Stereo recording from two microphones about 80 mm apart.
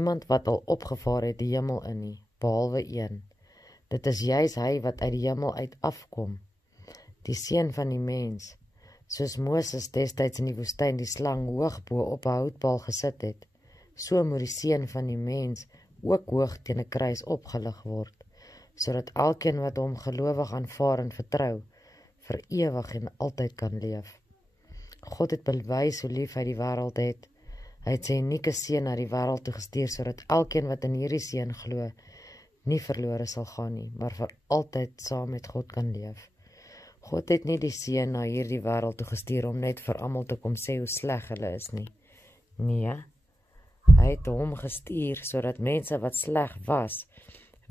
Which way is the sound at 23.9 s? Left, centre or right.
Left.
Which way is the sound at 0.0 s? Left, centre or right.
Left.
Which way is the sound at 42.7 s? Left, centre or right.
Left.